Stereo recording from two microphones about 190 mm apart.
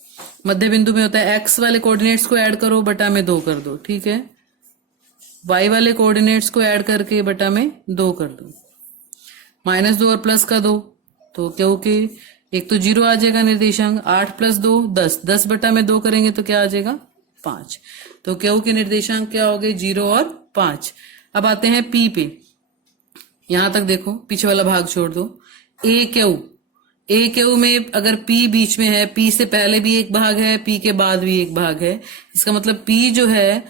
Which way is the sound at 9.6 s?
60° right (ahead or behind).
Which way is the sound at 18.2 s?
55° right (ahead or behind).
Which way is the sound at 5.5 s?
65° right (ahead or behind).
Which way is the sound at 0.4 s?
60° right (ahead or behind).